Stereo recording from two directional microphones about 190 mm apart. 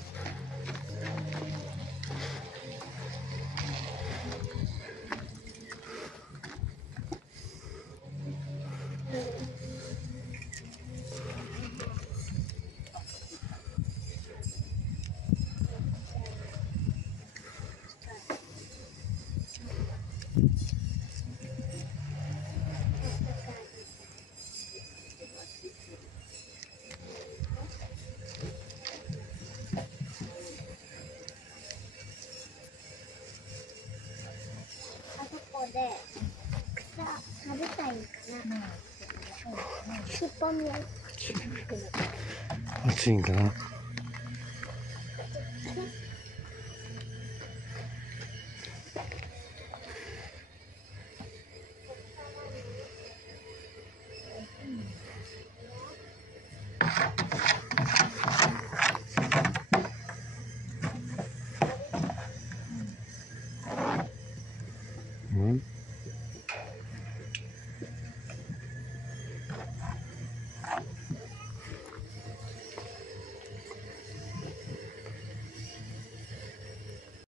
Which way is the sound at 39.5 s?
5° right (ahead or behind).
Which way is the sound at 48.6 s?
50° right (ahead or behind).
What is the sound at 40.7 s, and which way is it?
Speech, 10° left (ahead or behind).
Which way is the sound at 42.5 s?
10° left (ahead or behind).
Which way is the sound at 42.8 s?
5° right (ahead or behind).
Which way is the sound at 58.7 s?
Centre (ahead or behind).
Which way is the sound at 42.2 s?
5° right (ahead or behind).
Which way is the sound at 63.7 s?
Centre (ahead or behind).